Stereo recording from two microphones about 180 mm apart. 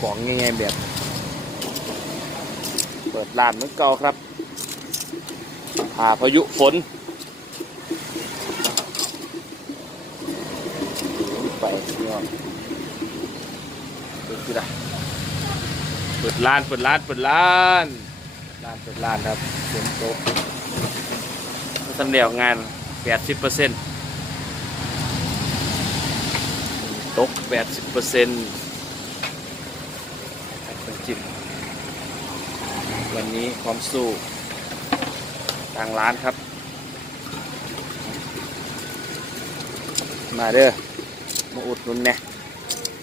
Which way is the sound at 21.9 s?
10° right (ahead or behind).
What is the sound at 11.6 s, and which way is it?
Vehicle, 25° right (ahead or behind).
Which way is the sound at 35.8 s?
5° right (ahead or behind).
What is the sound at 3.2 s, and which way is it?
Speech, 20° right (ahead or behind).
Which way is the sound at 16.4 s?
Centre (ahead or behind).